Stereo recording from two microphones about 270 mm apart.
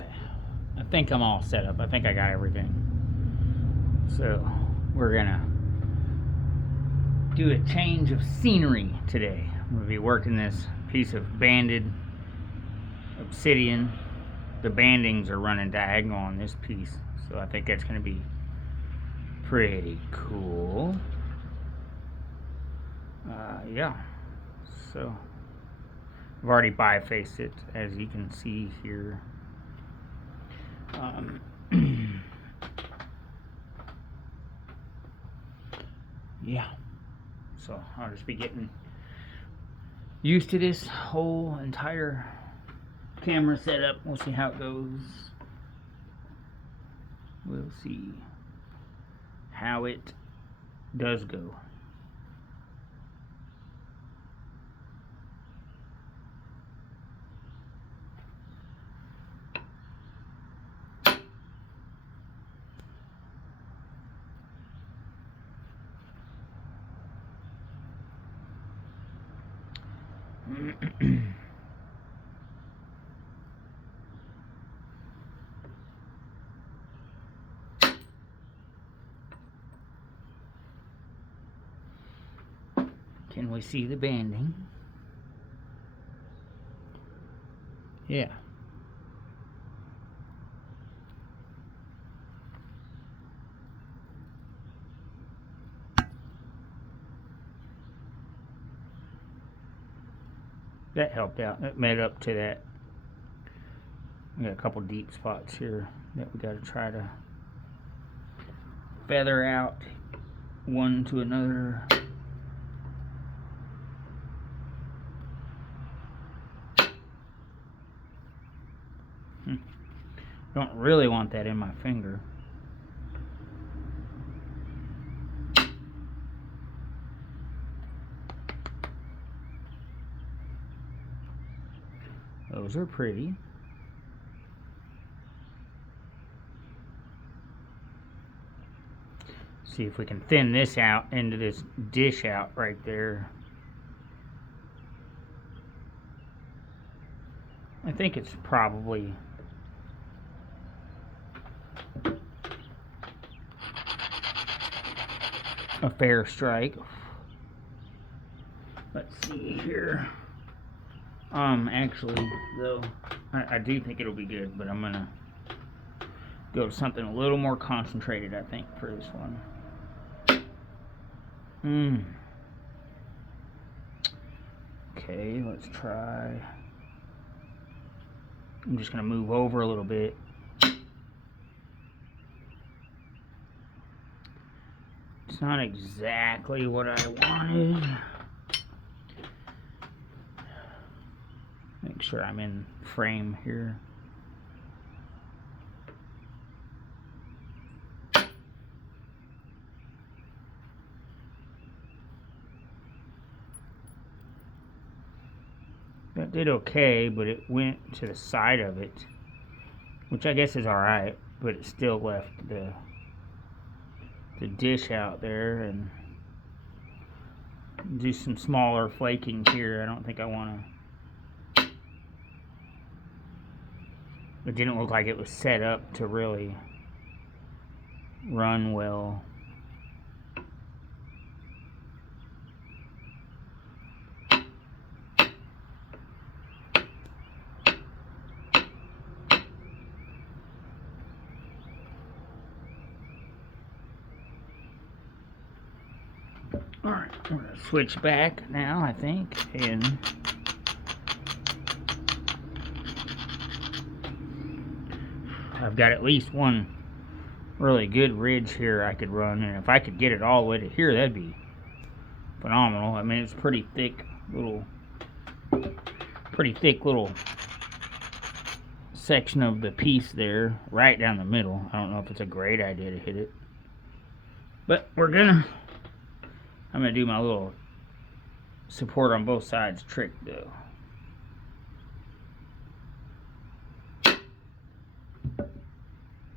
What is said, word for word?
I think I'm all set up. I think I got everything. So we're gonna do a change of scenery today. I'm gonna be working this piece of banded obsidian. The bandings are running diagonal on this piece, so I think that's gonna be pretty cool. Uh, yeah, so I've already bifaced it, as you can see here. Um, yeah, so I'll just be getting used to this whole entire camera setup. We'll see how it goes. We'll see how it does go. Can we see the banding? Yeah. That helped out. That made up to that. We got a couple deep spots here that we got to try to feather out one to another. Hmm. Don't really want that in my finger. Those are pretty. See if we can thin this out into this dish out right there. I think it's probably a fair strike. Let's see here. Um, actually, though, I, I do think it'll be good, but I'm gonna go to something a little more concentrated, I think, for this one. Hmm. Okay, let's try. I'm just gonna move over a little bit. It's not exactly what I wanted. Make sure I'm in frame here. That did okay, but it went to the side of it, which I guess is alright, but it still left the the dish out there, and do some smaller flaking here. I don't think I want to. It didn't look like it was set up to really run well. Alright, I'm going to switch back now, I think, and I've got at least one really good ridge here I could run, and if I could get it all the way to here, that'd be phenomenal. I mean, it's pretty thick little, pretty thick little section of the piece there, right down the middle. I don't know if it's a great idea to hit it, but we're gonna, I'm gonna do my little support on both sides trick though.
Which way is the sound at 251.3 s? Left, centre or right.
Centre.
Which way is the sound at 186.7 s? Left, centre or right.
Left.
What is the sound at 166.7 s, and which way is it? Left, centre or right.
Speech, centre.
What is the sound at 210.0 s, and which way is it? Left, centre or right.
Speech, centre.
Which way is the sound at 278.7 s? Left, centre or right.
Centre.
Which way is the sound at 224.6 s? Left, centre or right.
Centre.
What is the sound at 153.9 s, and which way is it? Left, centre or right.
Rub, centre.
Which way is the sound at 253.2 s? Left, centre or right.
Centre.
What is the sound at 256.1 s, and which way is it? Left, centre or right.
Speech, centre.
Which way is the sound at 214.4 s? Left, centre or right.
Centre.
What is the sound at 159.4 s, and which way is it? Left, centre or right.
Speech, left.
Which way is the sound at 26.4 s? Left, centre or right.
Centre.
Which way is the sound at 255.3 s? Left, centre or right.
Left.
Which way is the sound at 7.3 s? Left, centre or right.
Centre.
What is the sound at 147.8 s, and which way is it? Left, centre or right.
Speech, centre.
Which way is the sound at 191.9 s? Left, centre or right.
Left.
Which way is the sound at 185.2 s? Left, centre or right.
Centre.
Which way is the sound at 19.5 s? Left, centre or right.
Centre.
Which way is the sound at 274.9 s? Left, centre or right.
Left.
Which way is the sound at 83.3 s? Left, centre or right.
Centre.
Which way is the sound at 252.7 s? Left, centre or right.
Centre.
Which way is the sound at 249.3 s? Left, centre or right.
Centre.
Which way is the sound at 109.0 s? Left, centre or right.
Centre.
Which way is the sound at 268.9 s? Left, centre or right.
Centre.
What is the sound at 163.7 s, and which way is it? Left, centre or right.
Speech, centre.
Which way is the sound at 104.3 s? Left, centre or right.
Centre.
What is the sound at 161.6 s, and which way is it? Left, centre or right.
Speech, centre.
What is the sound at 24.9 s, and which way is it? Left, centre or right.
Speech, centre.